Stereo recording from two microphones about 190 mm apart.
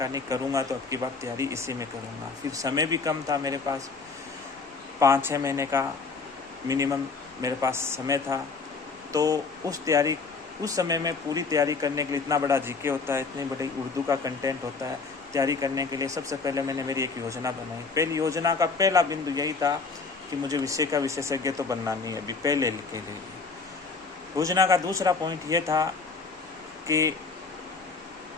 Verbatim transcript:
नहीं करूँगा तो अब की बार तैयारी इसी में करूँगा। फिर समय भी कम था मेरे पास, पाँच छः महीने का मिनिमम मेरे पास समय था। तो उस तैयारी उस समय में पूरी तैयारी करने के लिए इतना बड़ा जीके होता है, इतनी बड़ी उर्दू का कंटेंट होता है, तैयारी करने के लिए सबसे पहले मैंने मेरी एक योजना बनाई। पहली योजना का पहला बिंदु यही था कि मुझे विषय का विशेषज्ञ तो बनना नहीं है अभी, पहले के लिए। योजना का दूसरा पॉइंट ये था कि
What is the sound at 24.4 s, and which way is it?
Speech, 15° right (ahead or behind).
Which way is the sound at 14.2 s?
20° right (ahead or behind).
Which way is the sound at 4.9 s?
15° right (ahead or behind).